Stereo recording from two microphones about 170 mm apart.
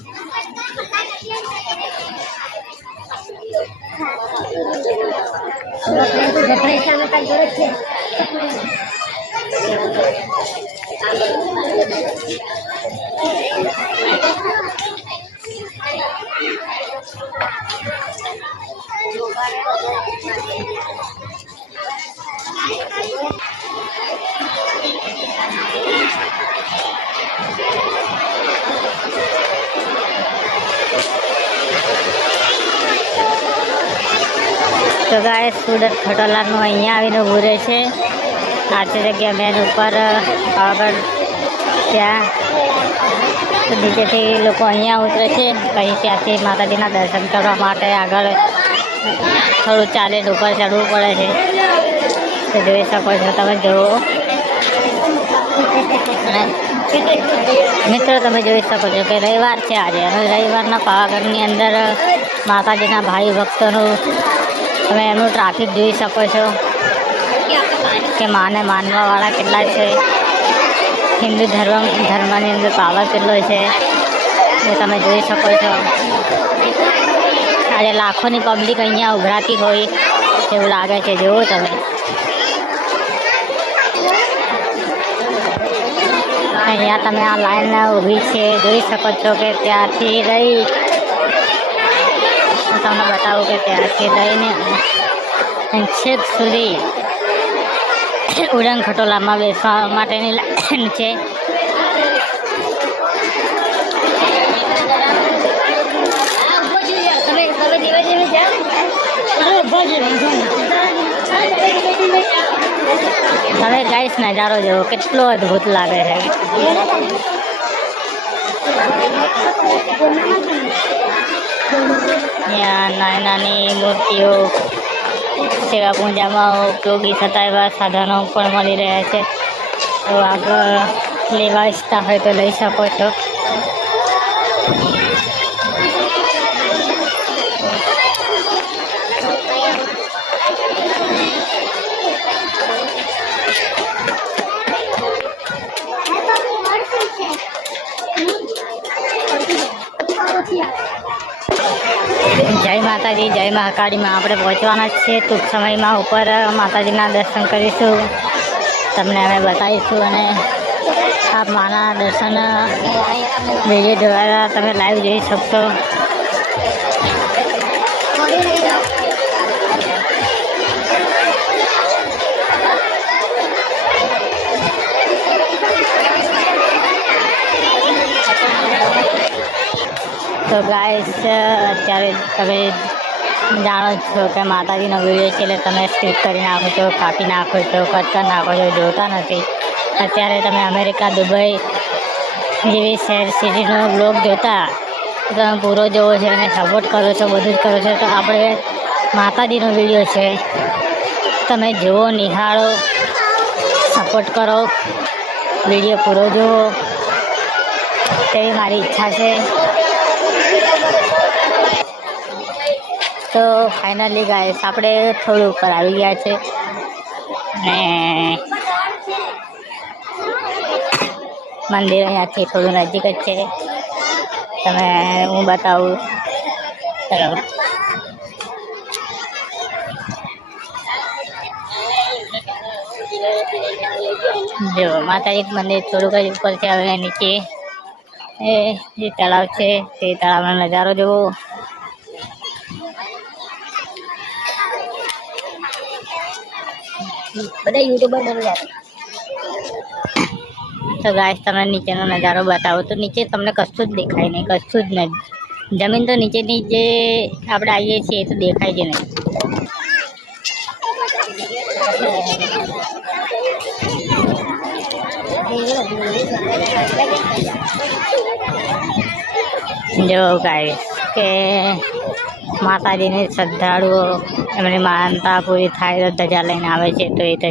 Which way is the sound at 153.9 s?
25° left (ahead or behind).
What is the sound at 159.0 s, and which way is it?
Speech, 5° left (ahead or behind).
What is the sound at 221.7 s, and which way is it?
Speech, 5° right (ahead or behind).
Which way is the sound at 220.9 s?
10° left (ahead or behind).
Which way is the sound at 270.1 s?
10° left (ahead or behind).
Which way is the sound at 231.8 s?
35° left (ahead or behind).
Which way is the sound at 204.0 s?
5° right (ahead or behind).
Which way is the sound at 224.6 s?
15° right (ahead or behind).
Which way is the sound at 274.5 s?
5° left (ahead or behind).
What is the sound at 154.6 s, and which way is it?
Speech, 5° left (ahead or behind).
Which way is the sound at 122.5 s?
10° left (ahead or behind).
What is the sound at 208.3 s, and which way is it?
Speech, 15° right (ahead or behind).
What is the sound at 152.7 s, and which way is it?
Speech, 5° right (ahead or behind).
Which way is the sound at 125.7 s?
Centre (ahead or behind).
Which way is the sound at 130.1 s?
15° left (ahead or behind).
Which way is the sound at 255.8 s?
5° left (ahead or behind).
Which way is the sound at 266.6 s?
40° left (ahead or behind).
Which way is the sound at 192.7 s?
5° right (ahead or behind).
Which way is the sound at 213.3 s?
15° right (ahead or behind).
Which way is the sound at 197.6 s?
Centre (ahead or behind).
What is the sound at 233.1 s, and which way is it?
Speech, 30° left (ahead or behind).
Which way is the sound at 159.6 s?
20° left (ahead or behind).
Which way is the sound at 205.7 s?
5° right (ahead or behind).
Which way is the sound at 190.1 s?
5° right (ahead or behind).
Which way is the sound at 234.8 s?
Centre (ahead or behind).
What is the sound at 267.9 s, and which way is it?
Chatter, 30° left (ahead or behind).